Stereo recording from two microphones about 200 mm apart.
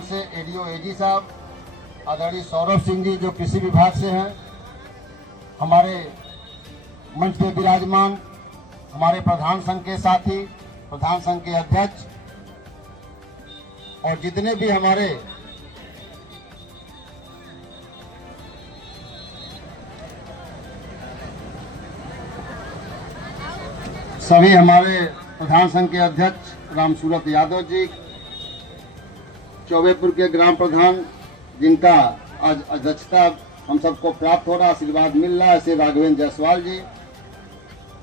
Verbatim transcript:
से एडीओ एजी साहब आदरणीय सौरभ सिंह जी जो कृषि विभाग से हैं, हमारे मंच पे विराजमान हमारे प्रधान संघ के साथी, प्रधान संघ के अध्यक्ष और जितने भी हमारे सभी हमारे प्रधान संघ के अध्यक्ष रामसूरत यादव जी, चौबेपुर के ग्राम प्रधान जिनका आज अध्यक्षता हम सबको प्राप्त हो रहा, आशीर्वाद मिल रहा है, ऐसे राघवेंद्र जायसवाल जी,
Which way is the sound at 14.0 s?
65° left (ahead or behind).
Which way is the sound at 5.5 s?
35° right (ahead or behind).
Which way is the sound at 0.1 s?
30° right (ahead or behind).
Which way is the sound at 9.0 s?
10° right (ahead or behind).